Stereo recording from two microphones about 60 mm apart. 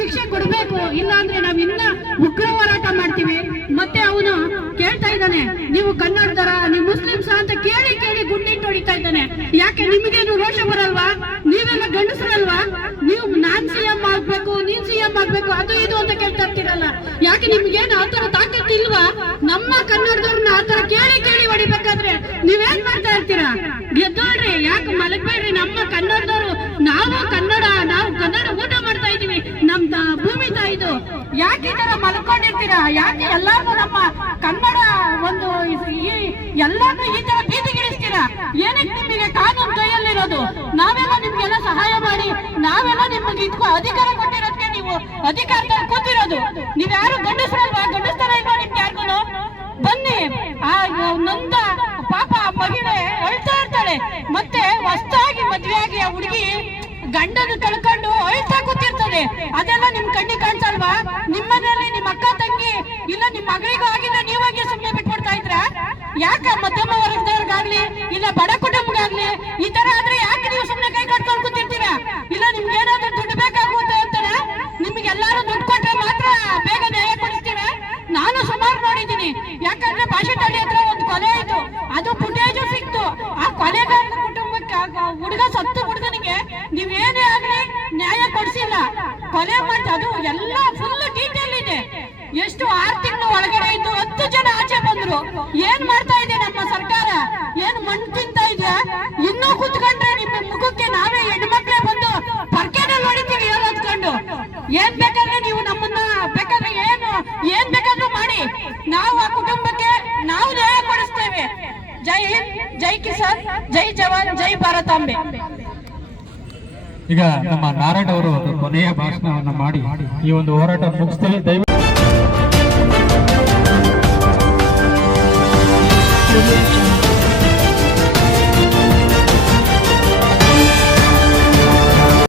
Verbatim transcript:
ಶಿಕ್ಷೆ ಕೊಡ್ಬೇಕು, ಇಲ್ಲ ಅಂದ್ರೆ ನಾವ್ ಇನ್ನ ಉಗ್ರ ಹೋರಾಟ ಮಾಡ್ತೀವಿ. ಮತ್ತೆ ಅವನು ಕೇಳ್ತಾ ಇದ್ದಾನೆ, ನೀವು ಕನ್ನಡದರ, ನೀವು ಮುಸ್ಲಿಮ್ಸ ಅಂತ ಕೇಳಿ ಕೇಳಿ ಗುಂಡಿಟ್ಟು ಹೊಡಿತಾ ಇದ್ದಾನೆ. ಯಾಕೆ ನಿಮಗೇನು ರೋಷ ಬರಲ್ವಾ? ನೀವೆಲ್ಲ ಗಂಡಸರಲ್ವಾ? ನೀವು ನಾನ್ ಸಿಎಂ ಆಗ್ಬೇಕು, ನೀನ್ ಸಿಎಂ ಆಗ್ಬೇಕು, ಅದು ಇದು ಅಂತ ಕೇಳ್ತಾ ಇರ್ತೀರಲ್ಲ, ಯಾಕೆ ನಿಮ್ಗೇನು ಆತರ ತಾಕತ್ತು ಇಲ್ವಾ? ನಮ್ಮ ಕನ್ನಡದವ್ರನ್ನ ಆತರ ಕೇಳಿ ಕೇಳಿ ಹೊಡಿಬೇಕಾದ್ರೆ ನೀವೇನ್ ಮಾಡ್ತಾ ಇರ್ತೀರಾ? ಗೆದ್ದೋಳ್ರಿ, ಯಾಕೆ ಮಲಗಬೇಡ್ರಿ. ನಮ್ಮ ಕನ್ನಡದವ್ರು, ನಾವು ಕನ್ನಡ, ನಾವು ಕನ್ನಡ ಊಟ ಮಾಡ್ತಾ ಇದೀವಿ, ನಮ್ ಭೂಮಿ ತಾಯಿದು. ಯಾಕೆ ಈ ತರ ಮಲ್ಕೊಂಡಿರ್ತೀರಾ? ಯಾಕೆ ಎಲ್ಲಾರು ನಮ್ಮ ಕನ್ನಡ ಒಂದು ಎಲ್ಲಾನು ಈ ತರ ಭೀತಿಗಿಳಿಸ್ತೀರಾ? ಏನಕ್ಕೆ ನಿಮಗೆ ಕಾನೂನು ಕೈಯಲ್ಲಿರೋದು? ನಾವೆಲ್ಲ ನಿಮ್ಗೆಲ್ಲ ಸಹಾಯ ಮಾಡಿ, ನಾವೆಲ್ಲ ನಿಮ್ಗೆ ಇದಕ್ಕೂ ಅಧಿಕಾರ ಕೊಟ್ಟಿರೋದಕ್ಕೆ ನೀವು ಅಧಿಕಾರದಲ್ಲಿ ಕೂತಿರೋದು. ನೀವ್ಯಾರು ಗಂಡಸರಲ್ವಾ? ಗಂಡಸ್ತರ ಇಲ್ವಾ ನಿಮ್ಗೆ ಯಾರಿಗೂ? ಬನ್ನಿ, ಆ ನೊಂದ ಪಾಪ ಮಹಿಳೆ ಅಳ್ತಾ ಇರ್ತಾಳೆ, ಮತ್ತೆ ಹೊಸದಾಗಿ ಮದ್ವೆಯಾಗಿ ಆ ಹುಡುಗಿ ಗಂಡನ ಕಳ್ಕೊಂಡು ಅಳ್ತಾ ಕೂತಿರ್ತದೆ. ಅದೆಲ್ಲ ನಿಮ್ ಕಣ್ಣಿ ಕಾಣಿಸಲ್ವಾ? ನಿಮ್ಮನೇಲಿ ನಿಮ್ಮ ಅಕ್ಕ ತಂಗಿ ಇಲ್ಲ ನಿಮ್ಮ ಮಗಳಿಗೂ ಆಗಿಲ್ಲ, ನೀವಾಗೆ ಸುಮ್ಮನೆ ಬಿಟ್ಬಿಡ್ತಾ ಇದ್ರ? ಯಾಕ ಮಧ್ಯಮ ವರ್ಗದವ್ರಿಗಾಗ್ಲಿ ಇಲ್ಲ ಬಡ ಕುಟುಂಬಗಾಗ್ಲಿ ಈ ತರ ಆದ್ರೆ ಯಾಕೆ ನೀವು ಸುಮ್ಮನೆ ಕೈ ಕಟ್ಕೊಂಡು ಕೂತಿರ್ತೀರಾ? ಇಲ್ಲ ನಿಮ್ಗೆ ಏನಾದ್ರೂ ದುಡ್ಡು ಬೇಕಾಗುತ್ತೆ ಅಂತಾನೆ ನಿಮ್ಗೆ ಎಲ್ಲಾರು ದುಡ್ಡು ಕೊಟ್ರೆ ಮಾತ್ರ ಬೇಗ ನ್ಯಾಯ ಕೊಡಿಸ್ತೀವಿ. ನಾನು ಸುಮಾರು ನೋಡಿದ್ದೀನಿ. ಯಾಕಂದ್ರೆ ಪಾಶೆಟ್ಟಳ್ಳಿ ಹತ್ರ ಒಂದು ಕೊಲೆ ಆಯ್ತು, ಅದು ಫುಟೇಜು ಸಿಕ್ತು. ಆ ಕೊಲೆಗಾರನ ಕುಟುಂಬಕ್ಕೆ ಹುಡುಗ ಸತ್ತು ಹುಡುಗನಿಗೆ ನೀವೇನೇ ಆಗ್ಲಿ ನ್ಯಾಯ ಕೊಡಿಸಿಲ್ಲ, ಕೊಲೆ ಮಾಡಿ. ಅದು ಎಲ್ಲ ಫುಲ್ ಡೀಟೇಲ್ ಇದೆ. ಎಷ್ಟು ಆರು ತಿಂಗಳು ಒಳಗಡೆ ಇದ್ದು ಹತ್ತು ಜನ ಆಚೆ ಬಂದ್ರು. ಏನ್ ಮಾಡ್ತಾ ಇದೆ ನಮ್ಮ ಸರ್ಕಾರ? ಏನ್ ಮಣ್ಣು ತಿಂತಾ ಇದೆಯಾ? ಇನ್ನೂ ಕುತ್ಕೊಂಡ್ರೆ ನಿಮ್ಮ ಮುಖಕ್ಕೆ ನಾವೇ ಹೆಣ್ಮಕ್ಳೇ ಬಂದು ಪರ್ಕೆನಲ್ಲಿ ಹೊಡಿತೀವಿ ಹೇಳೋದ್ಕೊಂಡು. ಏನ್ ಬೇಕಾದ್ರೆ ನೀವು ನಮ್ಮನ್ನ ಬೇಕಾದ್ರೆ ಏನು ಏನ್ ಬೇಕಾದ್ರೂ ಮಾಡಿ, ನಾವು ಆ ಕುಟುಂಬಕ್ಕೆ ನಾವು ನ್ಯಾಯ ಕೊಡಿಸ್ತೇವೆ. ಜೈ ಹಿಂದ್, ಜೈ ಕಿಸಾನ್, ಜೈ ಜವಾನ್, ಜೈ ಭಾರತಾಂಬೆ. ಈಗ ನಮ್ಮ ನಾರಾಯಣ್ ಅವರು ಒಂದು ಕೊನೆಯ ಭಾಷಣವನ್ನ ಮಾಡಿ ಈ ಒಂದು ಹೋರಾಟ ಮುಗಿಸ್ತೇವೆ. ದಯವಿಟ್ಟು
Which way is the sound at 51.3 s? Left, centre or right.
Left.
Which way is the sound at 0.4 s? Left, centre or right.
Left.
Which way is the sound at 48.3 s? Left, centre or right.
Left.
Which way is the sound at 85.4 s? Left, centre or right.
Left.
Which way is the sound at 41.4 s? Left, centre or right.
Left.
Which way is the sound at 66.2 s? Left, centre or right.
Left.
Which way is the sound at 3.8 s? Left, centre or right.
Left.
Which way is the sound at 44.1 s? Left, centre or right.
Left.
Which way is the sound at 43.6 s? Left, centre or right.
Left.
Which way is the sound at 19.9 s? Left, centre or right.
Left.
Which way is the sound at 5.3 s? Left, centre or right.
Left.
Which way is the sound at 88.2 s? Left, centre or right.
Left.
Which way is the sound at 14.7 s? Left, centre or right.
Left.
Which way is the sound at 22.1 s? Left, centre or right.
Left.